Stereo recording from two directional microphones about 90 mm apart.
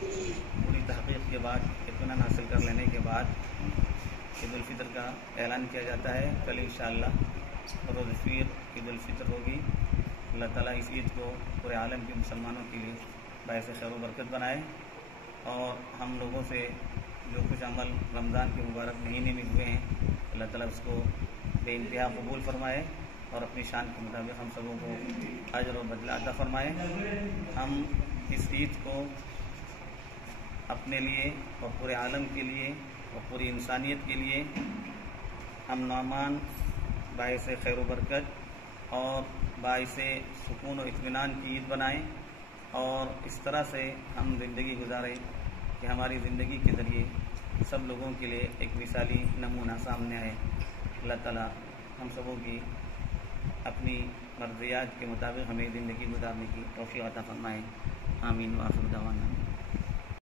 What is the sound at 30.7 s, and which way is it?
Speech, 30° left (ahead or behind).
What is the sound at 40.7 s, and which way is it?
A man's voice, 35° left (ahead or behind).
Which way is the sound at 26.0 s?
35° left (ahead or behind).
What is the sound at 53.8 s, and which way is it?
A man's voice, 30° left (ahead or behind).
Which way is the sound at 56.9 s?
30° left (ahead or behind).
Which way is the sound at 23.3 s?
30° left (ahead or behind).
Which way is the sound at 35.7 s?
30° left (ahead or behind).